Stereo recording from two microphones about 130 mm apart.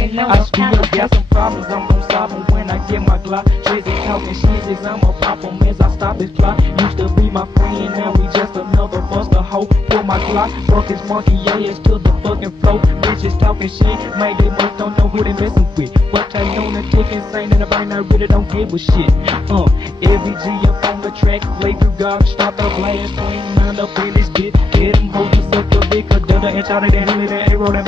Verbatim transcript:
I screwed up, got some problems, I'm gon' solve them when I get my Glock. Busy talking shit, just I'ma pop them as I stop this plot. Used to be my friend, now we just another buster hoe. Pull my Glock, fuck his monkey ass to the fucking floor. Bitches talking shit, man, they must don't know who they messing with. But I know the dick insane and the brain, I really don't give a shit. Uh, every G up on the track, play through God, start the blast, swing, mind up in this bitch. Get them hoes to suck the dick, a double inch out of the hill, and A-roll.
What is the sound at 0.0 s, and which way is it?
Music, 40° right (ahead or behind).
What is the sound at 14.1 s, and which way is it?
Music, 35° right (ahead or behind).